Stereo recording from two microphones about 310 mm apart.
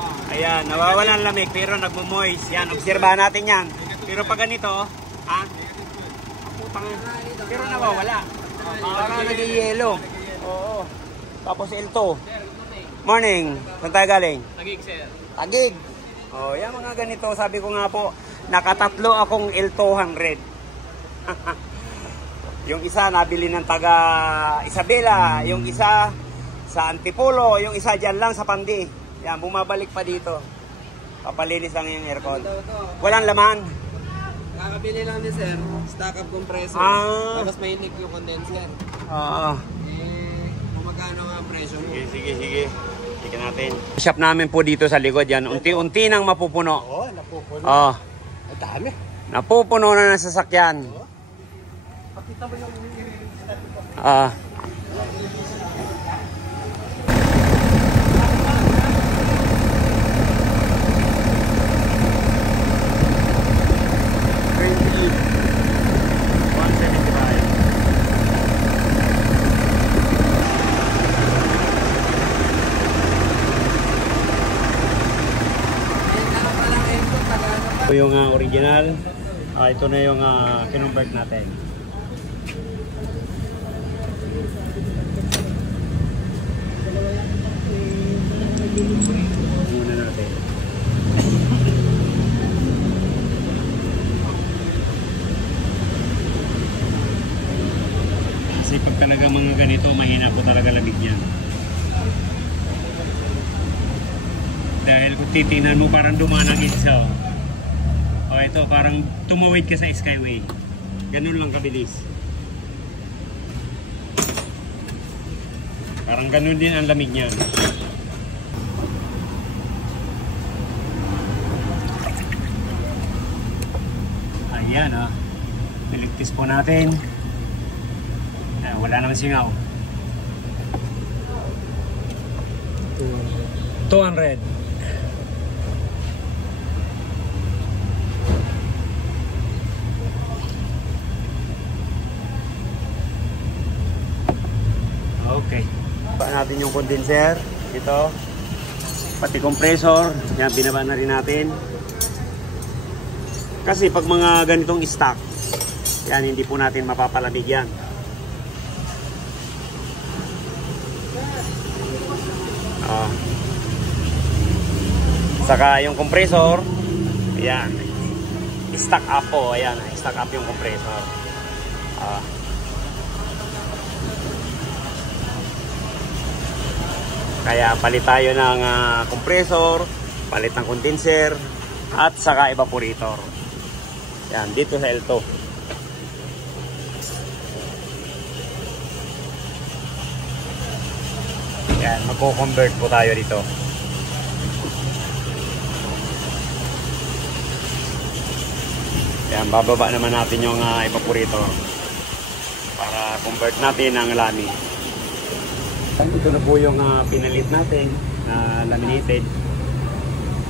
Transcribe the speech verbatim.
Ayan, nawawalan lamig pero nagmo-moist. Yan, obserbahan natin yan. Pero pag ganito, ha? Pero nawawala. Parang nag-yelo. Oo. Tapos Elto. Morning. Saan tayo galing? Tagig, sir. Tagig. Oh, yan mga ganito. Sabi ko nga po, nakatatlo akong L two hundred. Yung isa nabili ng taga Isabela, yung isa sa Antipolo, yung isa dyan lang sa Pandi. Yan, bumabalik pa dito. Papalinis lang yung aircon. Walang laman. Kakabili lang ni sir, stock up compressor. Ah. Tapos mahinig yung condenser. Oo. Eh, magkano nga presyo mo? Sige, sige, sige. Sige natin. Shop namin po dito sa likod yan. Unti-unti nang mapupuno. Oo, napupuno. Oo. Ang dami. Napupuno na ng sasakyan. Oo. Pakita mo yung Ah. Ito yung uh, original, uh, ito na yung uh, kinonvert natin. Muna natin. Kasi pag talaga mga ganito, mahina po talaga lamig niyan. Dahil kung titingnan mo parang dumanang isa. Oh, ito parang tumawid ka sa Skyway. Ganun lang kabilis. Parang ganun din ang lamig niya. Ayan ah. Niligtis po natin. Ah, wala nang singaw. two hundred. Okay. Baba natin yung condenser. Ito. Pati compressor. Yan, binaba na rin natin. Kasi pag mga ganitong stock, yan, hindi po natin mapapalamig yan. Oh. Saka yung compressor, yan. Stock up po. Ayan, stock up yung compressor. Ah. Kaya palit tayo ng uh, compressor, palit ng condenser, at saka evaporator. Yan, dito sa L two. Yan, magko-convert po tayo dito. Yan, bababa naman natin yung uh, evaporator para convert natin ang lamig. Ito na po yung uh, pinalit natin na uh, laminated.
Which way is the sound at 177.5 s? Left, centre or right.
Centre.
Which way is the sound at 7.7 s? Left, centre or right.
Centre.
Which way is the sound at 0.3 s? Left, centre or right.
Centre.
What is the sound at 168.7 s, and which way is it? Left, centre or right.
Speech, centre.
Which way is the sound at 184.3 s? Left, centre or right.
Centre.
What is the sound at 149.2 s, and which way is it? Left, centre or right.
Speech, centre.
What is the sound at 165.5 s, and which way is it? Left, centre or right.
Speech, centre.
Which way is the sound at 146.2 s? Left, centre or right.
Centre.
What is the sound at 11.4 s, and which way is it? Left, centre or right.
Speech, centre.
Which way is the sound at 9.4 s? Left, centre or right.
Centre.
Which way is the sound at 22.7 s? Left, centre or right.
Centre.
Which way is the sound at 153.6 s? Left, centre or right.
Centre.